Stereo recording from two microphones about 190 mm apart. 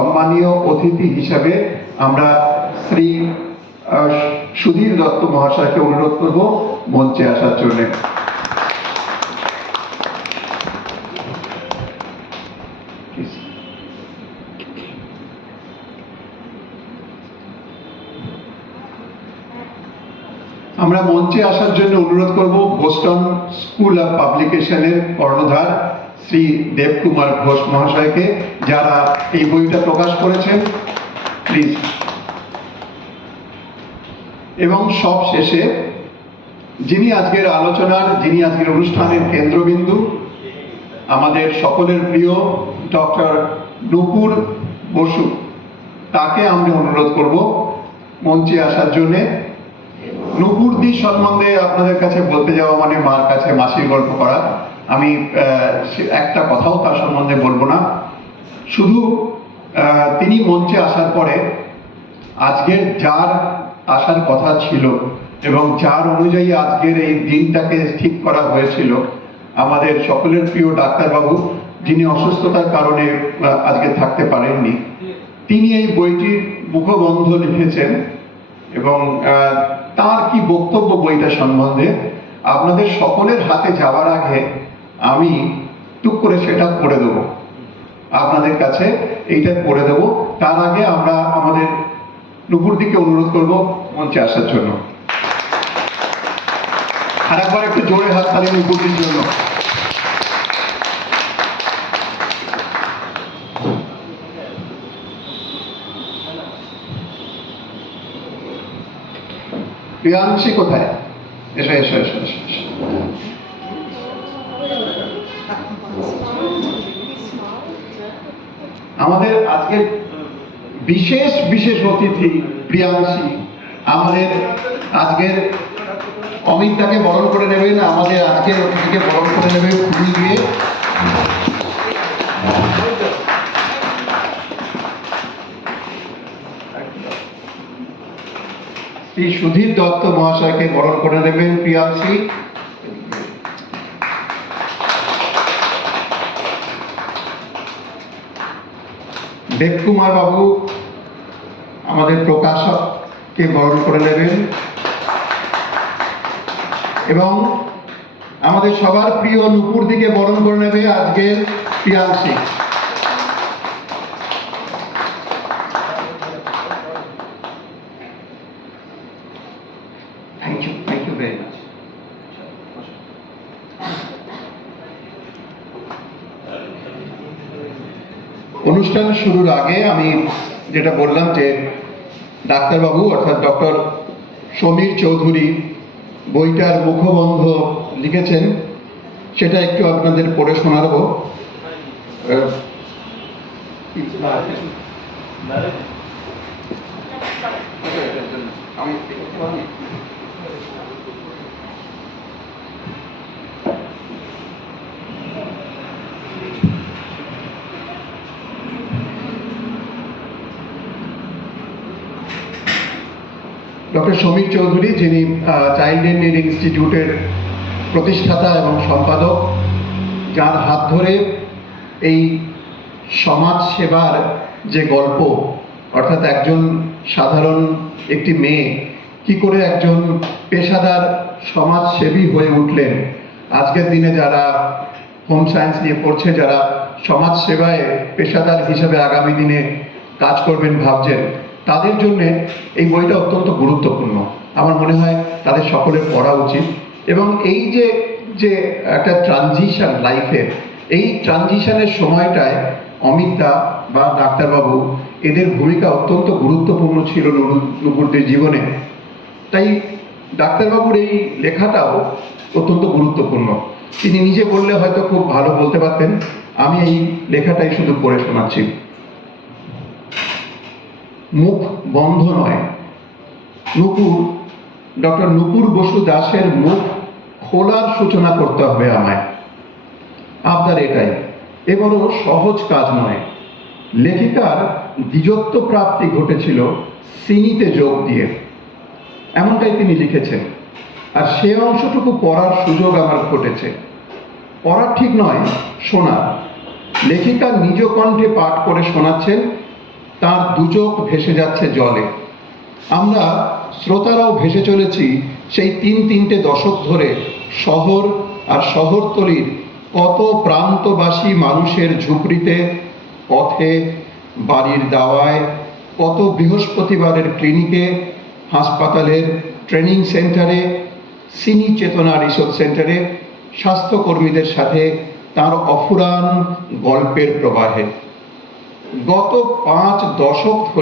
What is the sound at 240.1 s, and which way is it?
A man's voice, 60° left (ahead or behind).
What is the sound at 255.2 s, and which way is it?
A man's voice, 65° left (ahead or behind).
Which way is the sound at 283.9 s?
65° left (ahead or behind).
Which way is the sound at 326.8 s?
65° left (ahead or behind).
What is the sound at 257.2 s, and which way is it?
A man's voice, 65° left (ahead or behind).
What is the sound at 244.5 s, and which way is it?
A man's voice, 60° left (ahead or behind).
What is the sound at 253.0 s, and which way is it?
A man's voice, 60° left (ahead or behind).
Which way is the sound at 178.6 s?
70° left (ahead or behind).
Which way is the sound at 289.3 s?
65° left (ahead or behind).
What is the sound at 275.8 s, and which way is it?
A man's voice, 65° left (ahead or behind).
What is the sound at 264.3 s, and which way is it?
A man's voice, 65° left (ahead or behind).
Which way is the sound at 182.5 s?
65° left (ahead or behind).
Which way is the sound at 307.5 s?
65° left (ahead or behind).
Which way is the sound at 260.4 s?
60° left (ahead or behind).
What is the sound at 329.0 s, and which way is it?
A man's voice, 65° left (ahead or behind).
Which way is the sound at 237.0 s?
60° left (ahead or behind).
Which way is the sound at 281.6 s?
60° left (ahead or behind).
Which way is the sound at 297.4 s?
60° left (ahead or behind).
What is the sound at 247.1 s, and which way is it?
A man's voice, 60° left (ahead or behind).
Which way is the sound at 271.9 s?
60° left (ahead or behind).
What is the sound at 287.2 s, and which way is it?
A man's voice, 65° left (ahead or behind).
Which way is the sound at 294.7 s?
60° left (ahead or behind).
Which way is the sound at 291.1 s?
65° left (ahead or behind).